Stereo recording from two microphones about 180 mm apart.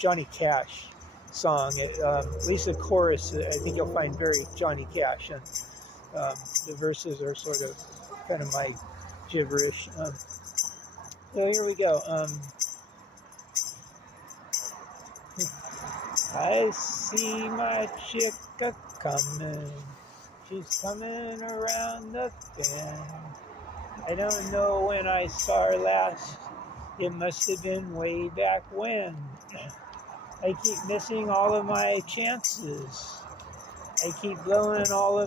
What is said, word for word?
Johnny Cash song. It, um, at least the chorus, I think you'll find very Johnny Cash, and um, the verses are sort of kind of my gibberish. Um, so here we go. Um, I see my chick a-coming. She's coming around the bend. I don't know when I saw her last. It must have been way back when. I keep missing all of my chances. I keep blowing all of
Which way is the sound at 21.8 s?
35° left (ahead or behind).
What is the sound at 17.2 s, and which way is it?
Speech, 35° left (ahead or behind).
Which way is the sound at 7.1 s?
30° left (ahead or behind).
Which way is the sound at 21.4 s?
20° left (ahead or behind).